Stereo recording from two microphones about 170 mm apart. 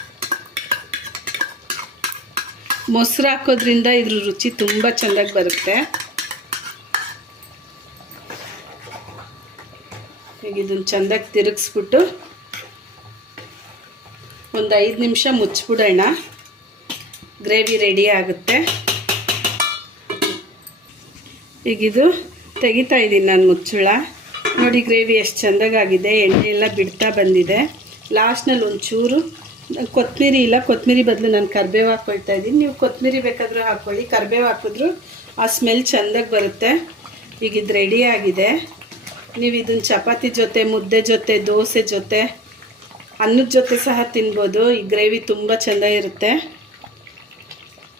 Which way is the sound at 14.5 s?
60° right (ahead or behind).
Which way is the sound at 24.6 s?
60° right (ahead or behind).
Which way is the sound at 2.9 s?
55° right (ahead or behind).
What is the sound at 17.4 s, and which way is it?
A woman's voice, 70° right (ahead or behind).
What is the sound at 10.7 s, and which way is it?
Speech, 60° right (ahead or behind).